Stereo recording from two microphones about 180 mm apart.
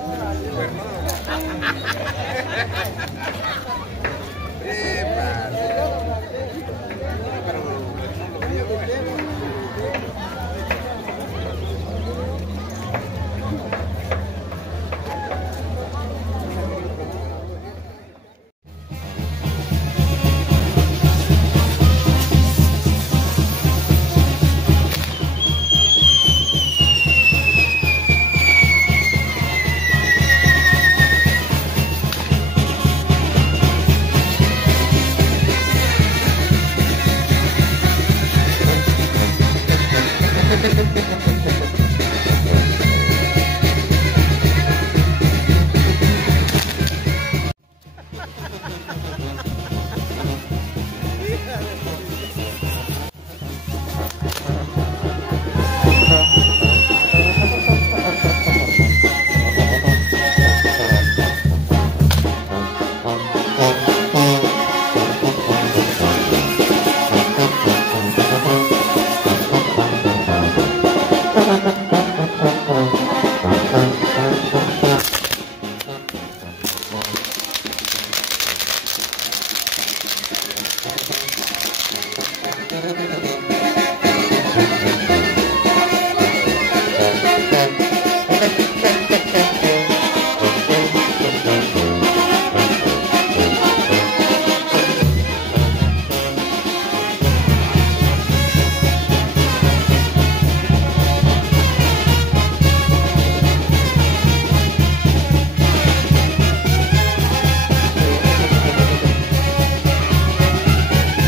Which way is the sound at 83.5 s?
60° right (ahead or behind).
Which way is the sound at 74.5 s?
35° right (ahead or behind).